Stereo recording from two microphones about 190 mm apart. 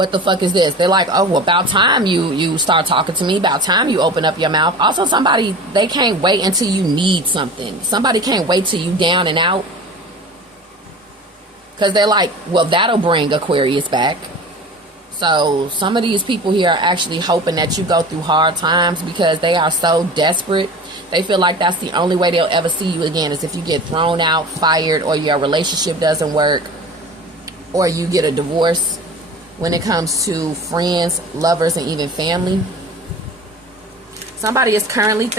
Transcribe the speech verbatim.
what the fuck is this? They're like, oh, well, about time you you start talking to me. About time you open up your mouth. Also, somebody, they can't wait until you need something. Somebody can't wait till you down and out. Because they're like, well, that'll bring Aquarius back. So some of these people here are actually hoping that you go through hard times because they are so desperate. They feel like that's the only way they'll ever see you again is if you get thrown out, fired, or your relationship doesn't work, or you get a divorce. When it comes to friends, lovers, and even family, somebody is currently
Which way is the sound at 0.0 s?
25° right (ahead or behind).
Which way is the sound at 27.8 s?
15° right (ahead or behind).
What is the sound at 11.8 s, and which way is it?
Speech, 25° right (ahead or behind).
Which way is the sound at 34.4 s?
15° right (ahead or behind).